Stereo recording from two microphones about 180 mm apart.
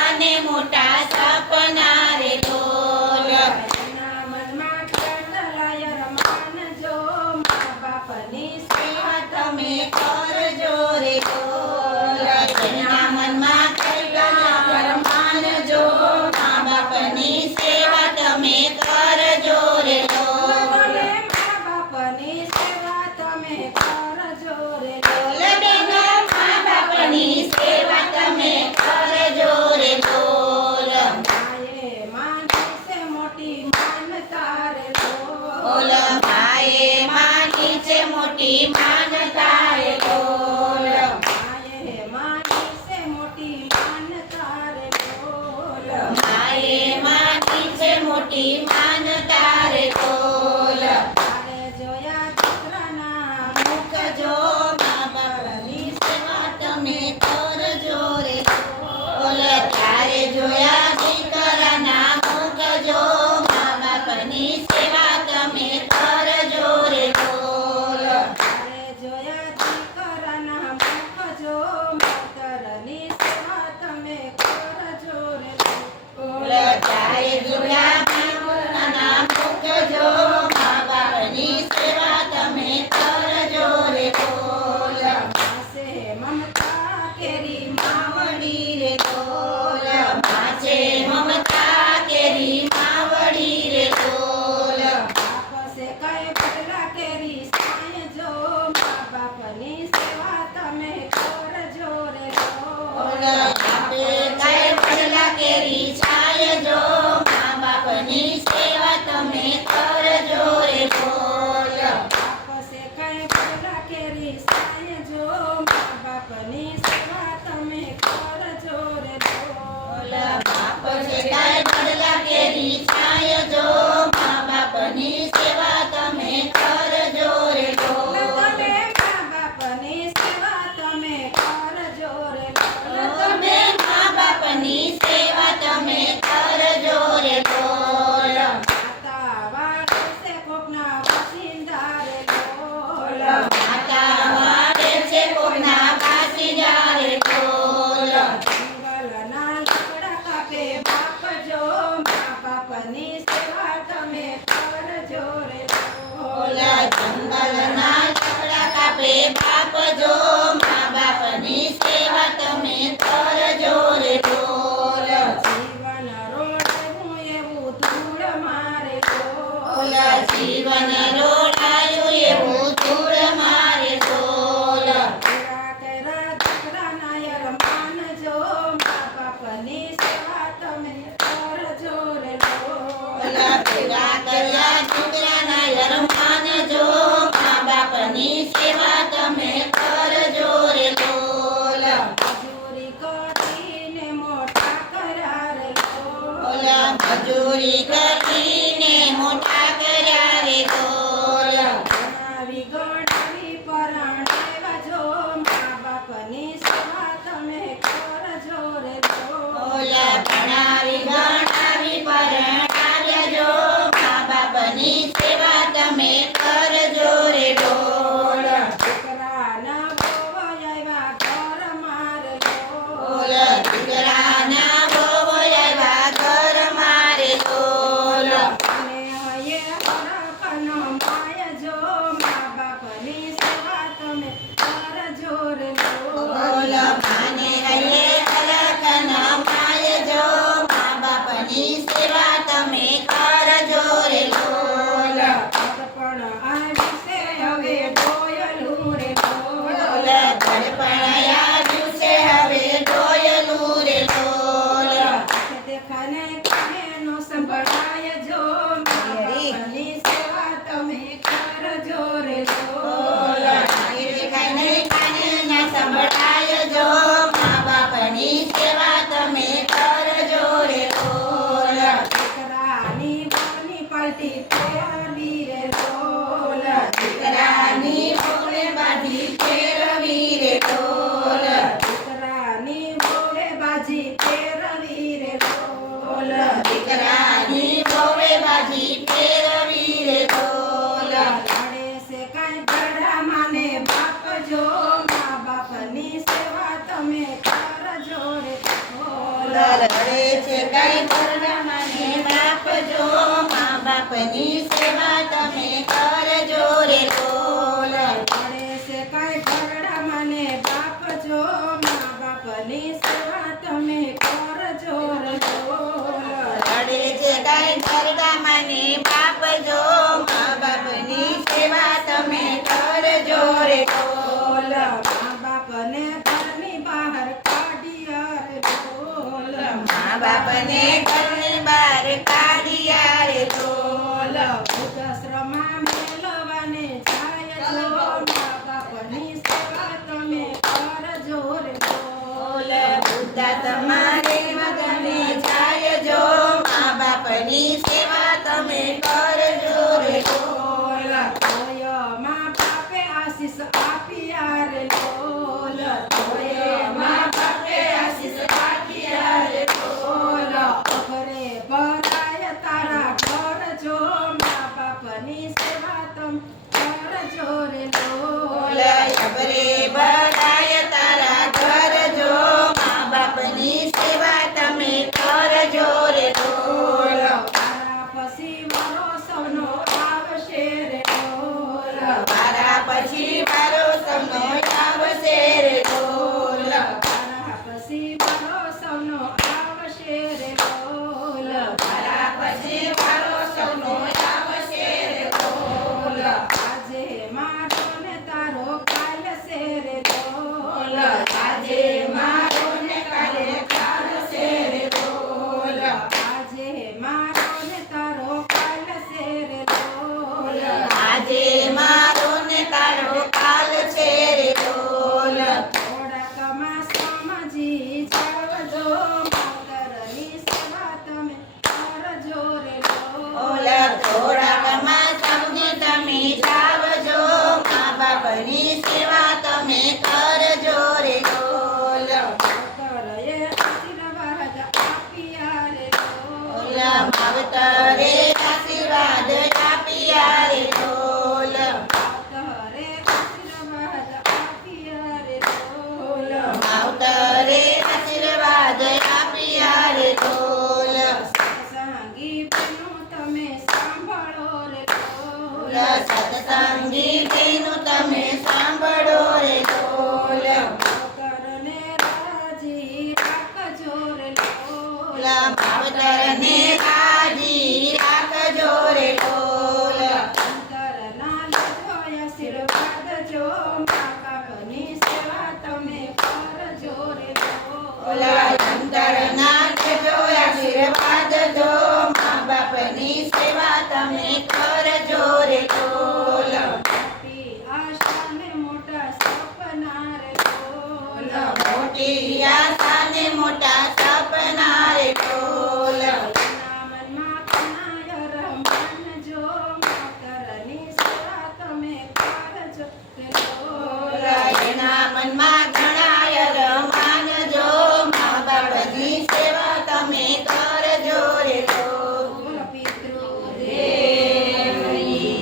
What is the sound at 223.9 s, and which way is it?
Choir, 25° right (ahead or behind).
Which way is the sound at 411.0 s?
10° left (ahead or behind).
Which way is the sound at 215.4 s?
25° right (ahead or behind).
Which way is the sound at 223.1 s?
25° right (ahead or behind).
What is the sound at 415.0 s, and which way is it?
Mantra, 15° left (ahead or behind).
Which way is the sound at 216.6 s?
25° right (ahead or behind).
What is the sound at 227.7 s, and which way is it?
Chant, 10° left (ahead or behind).